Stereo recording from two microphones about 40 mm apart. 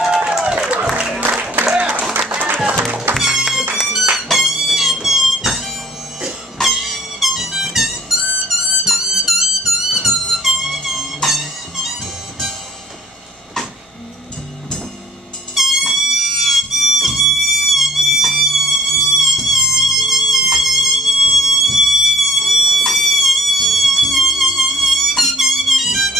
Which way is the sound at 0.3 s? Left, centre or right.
Centre.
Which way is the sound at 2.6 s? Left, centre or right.
Right.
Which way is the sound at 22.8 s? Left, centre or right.
Centre.